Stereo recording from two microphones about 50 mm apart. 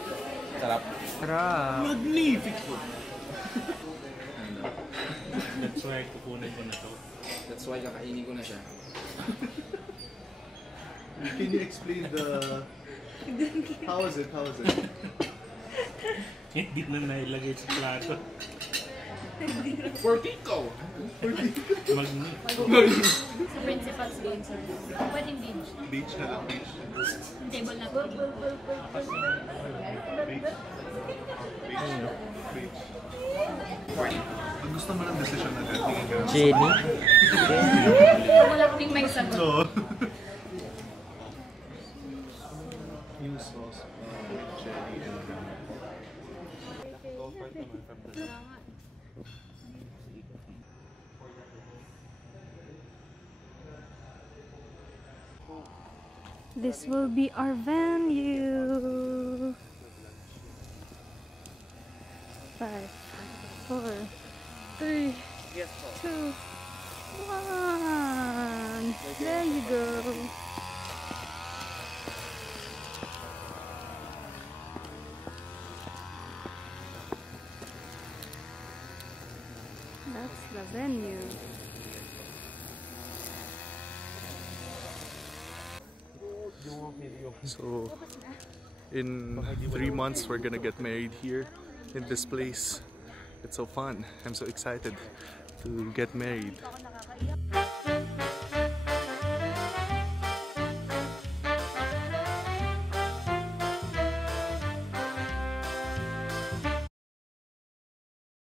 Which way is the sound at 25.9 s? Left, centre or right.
Centre.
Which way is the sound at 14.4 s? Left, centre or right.
Centre.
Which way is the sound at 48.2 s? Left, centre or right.
Centre.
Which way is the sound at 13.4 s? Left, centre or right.
Centre.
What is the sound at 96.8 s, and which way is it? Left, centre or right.
Music, centre.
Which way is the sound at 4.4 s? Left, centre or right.
Centre.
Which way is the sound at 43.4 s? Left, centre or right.
Centre.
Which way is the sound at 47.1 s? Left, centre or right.
Centre.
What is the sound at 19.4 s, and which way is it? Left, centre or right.
Speech, centre.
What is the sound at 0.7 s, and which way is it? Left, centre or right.
A man's voice, centre.